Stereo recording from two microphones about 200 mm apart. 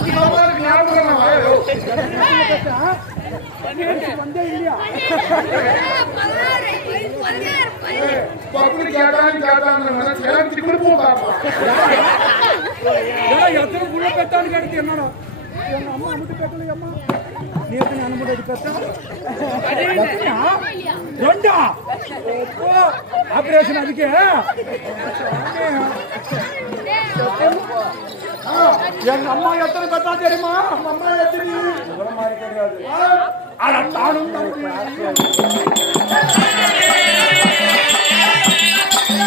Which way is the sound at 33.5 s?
10° left (ahead or behind).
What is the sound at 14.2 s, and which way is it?
A man's voice, 55° right (ahead or behind).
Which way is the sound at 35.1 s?
Centre (ahead or behind).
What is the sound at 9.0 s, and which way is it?
A man's voice, 50° left (ahead or behind).